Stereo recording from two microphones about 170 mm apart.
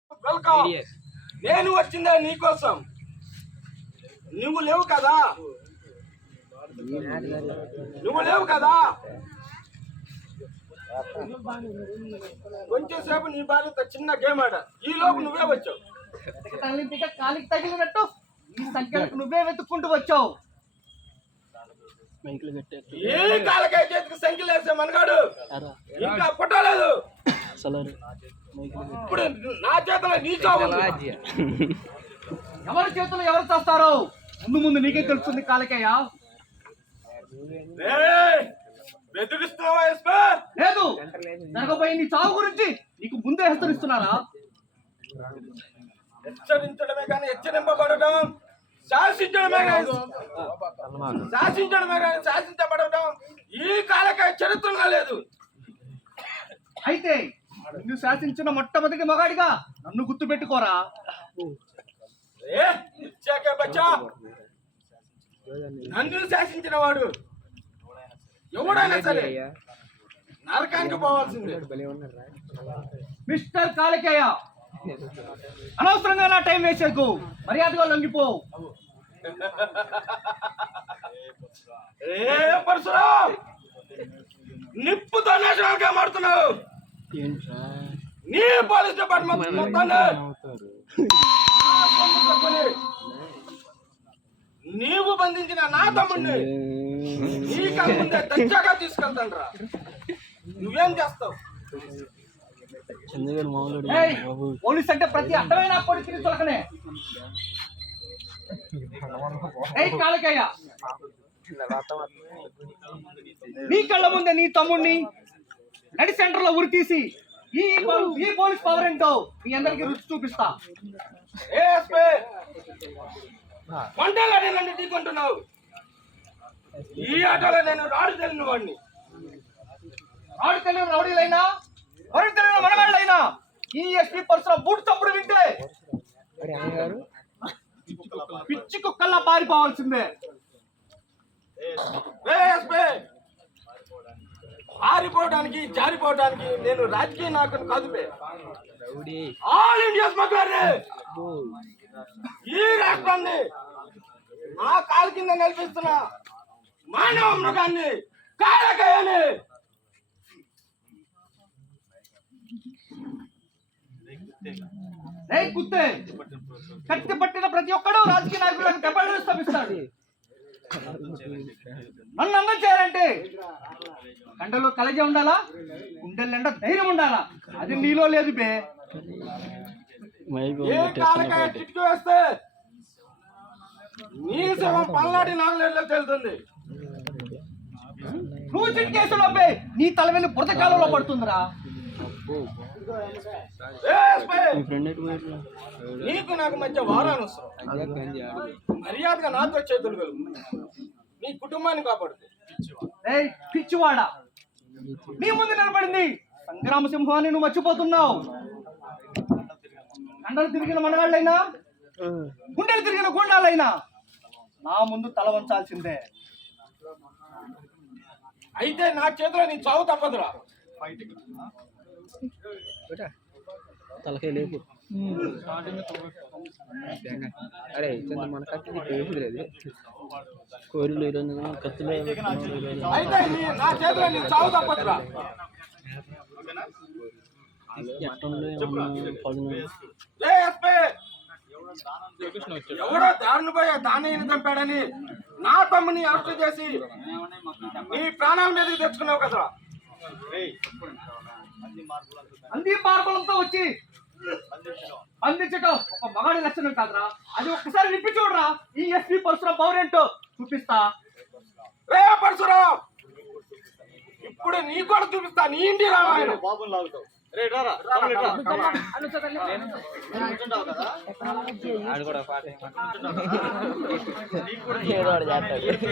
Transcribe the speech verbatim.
Welcome. నేను వచ్చిందే నీకోసం, నువ్వు లేవు కదా, నువ్వు లేవు కదా. కొంచెం సేపు నీ భార్యతో చిన్న గేమ్ ఆడ, ఈ లోపు నువ్వే వచ్చావు. కాలికి తగిలినట్టు ఈ సంఖ్యలకు నువ్వే వెతుక్కుంటూ వచ్చావు. ఏ కాలకాయ చేతికి సంఖ్యలు వేసే మనగాడు ఇంకా పుట్టలేదు. ఇప్పుడు నా చేతిలో నీ చావు. ఎవరి చేతులు ఎవరు చేస్తారో ముందు ముందు నీకే తెలుస్తుంది కాలకాయ. లేదు, జరగబోయే నీ చావు గురించి నీకు ముందే హెచ్చరిస్తున్నారా? హెచ్చరించడమే కానీ హెచ్చరింపబడటం, శాసించడమే కానీ శాసించడమే కానీ శాసించబడటం ఈ కాలకాయ చరిత్రగా లేదు. అయితే నిన్ను శాసించిన మొట్టమొదటి మగాడిగా నన్ను గుర్తు పెట్టుకోరా. నన్ను శాసించిన వాడు ఎవడైనా సరే నరకానికి పోవాల్సిందే. మిస్టర్ కాలకేయ, అనవసరంగా నా టైం వేసేకు, మర్యాదగా లొంగిపో. ఏ పరశురాం, నిప్పుతో నేషనల్ గా మారుతున్నావు. నీ పోలీస్ డిపార్ట్మెంట్ మొత్తాన్ని నీవు బంధించిన నా తమ్ముడిని నీ కళ్ళ ముందే దచ్చాగా తీసుకెళ్తాను రా. నువ్వేం చేస్తావు? పోలీస్ అంటే ప్రతి అర్థమైన పొడికి తొలకనే. కాలకయ్య, నీ కళ్ళ ముందే నీ తమ్ముడిని నడి సెంటర్ లో ఉరి తీసి ఈ ఈ పోలీస్ పవర్ ఏంటో మీ అందరికి రుచి చూపిస్తా. వంటలని నన్ను ఢీకొంటున్నావు. ఈ ఆటోలో నేను రాడు తెలియని వాడిని. రాడు తెలియని రౌడీలైనా, వరుడు తెలియని మనగాళ్ళైనా ఈ ఎస్పీ పరశురాం బూట్ చప్పుడు వింటే పిచ్చి కుక్కల్లా పారిపోవాల్సిందే. పారిపోవడానికి జారిపోవడానికి నేను రాజకీయ నాయకుని కాదుపే, ఆల్ ఇండియా స్మగ్లర్ని. ఈ రాష్ట్రాన్ని నా కాలు కింద నిలిపిస్తున్న మానవ మృగాన్ని కాలకేయని. కుత్తే కత్తి పట్టిన ప్రతి ఒక్కడు రాజకీయ నాయకులకు దెబ్బలు స్థాపిస్తాడు. నన్ను అన్నం చేయాలంటే కండలో కలజ ఉండాలా, గుండెలంట ధైర్యం ఉండాలా. అది నీలో లేదు బే. చిట్టు వేస్తే నీ శవం పల్నాటి నాలుగేళ్ళలో తెలుతుంది. నువ్వు చిట్కేసావు బే, నీ తల వెళ్ళి బురద కాలంలో పడుతుందిరా. నీకు నాకు మధ్య వారాన్ని వస్తావు. మర్యాదగా నాతో చేతులు కలుగు, నీ కుటుంబాన్ని కాపాడుతూ. పిచ్చివాడా, నీ ముందు నిలబడింది సంగ్రామ సింహాన్ని నువ్వు మర్చిపోతున్నావు. కండలు తిరిగిన మనగాళ్ళైనా, గుండెలు తిరిగిన గుండాలైనా నా ముందు తల వంచాల్సిందే. అయితే నా చేతిలో నీ చావు తప్పదురా. తలకాయ లేపు. అరే మన కత్తి లేదు, కోరిలు ఈరోజు కత్తిలో. ఎవడో దారుని పోయే దాన్ని చంపాడని నా తమ్ముని అరెస్ట్ చేసి నీ ప్రాణాల మీదకి తెచ్చుకున్నావు కదా. అంది మార్పులతో వచ్చి అందించటం ఒక మగాడి లక్షణం కాదురా. అది ఒక్కసారి నిప్పి చూడరా. ఈ ఎస్పీ పరశురాం పవర్ ఏంటో చూపిస్తా. రే పరశురాం, ఇప్పుడు నీ కూడా చూపిస్తా. నీ ఇంటి రామాయణం బాబుని లాగుతావు.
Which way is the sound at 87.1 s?
50° right (ahead or behind).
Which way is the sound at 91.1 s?
75° left (ahead or behind).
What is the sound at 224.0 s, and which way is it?
Speech, 50° right (ahead or behind).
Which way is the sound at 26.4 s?
5° right (ahead or behind).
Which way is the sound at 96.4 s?
40° right (ahead or behind).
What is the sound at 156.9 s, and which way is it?
A man's voice, 5° right (ahead or behind).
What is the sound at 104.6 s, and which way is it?
Speech, 15° right (ahead or behind).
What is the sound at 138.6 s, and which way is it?
A man's voice, 10° right (ahead or behind).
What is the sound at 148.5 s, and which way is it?
Speech, 35° right (ahead or behind).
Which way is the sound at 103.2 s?
45° right (ahead or behind).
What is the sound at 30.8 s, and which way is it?
Speech, 45° right (ahead or behind).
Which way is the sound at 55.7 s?
10° left (ahead or behind).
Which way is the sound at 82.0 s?
10° right (ahead or behind).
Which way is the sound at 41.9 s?
10° right (ahead or behind).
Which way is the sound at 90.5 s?
55° right (ahead or behind).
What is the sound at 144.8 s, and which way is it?
A man's voice, 10° right (ahead or behind).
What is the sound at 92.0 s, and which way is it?
Music, 70° left (ahead or behind).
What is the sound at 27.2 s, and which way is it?
Throat clearing, 45° right (ahead or behind).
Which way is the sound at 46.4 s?
10° right (ahead or behind).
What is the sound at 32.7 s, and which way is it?
A woman's voice, 10° right (ahead or behind).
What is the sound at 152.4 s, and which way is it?
A man's voice, 5° right (ahead or behind).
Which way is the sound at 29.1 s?
10° right (ahead or behind).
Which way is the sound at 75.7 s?
10° right (ahead or behind).